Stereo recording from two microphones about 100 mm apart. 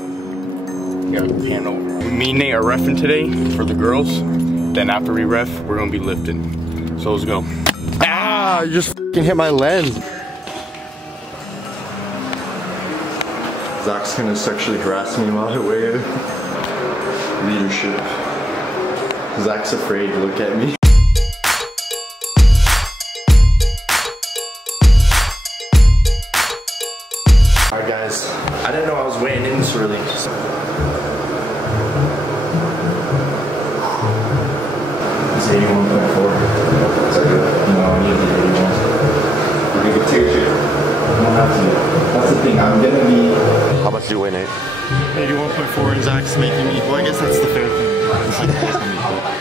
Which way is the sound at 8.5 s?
15° left (ahead or behind).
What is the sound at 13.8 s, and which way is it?
Speech, centre (ahead or behind).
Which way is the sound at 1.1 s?
40° right (ahead or behind).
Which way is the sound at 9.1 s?
Centre (ahead or behind).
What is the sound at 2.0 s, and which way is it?
Speech, centre (ahead or behind).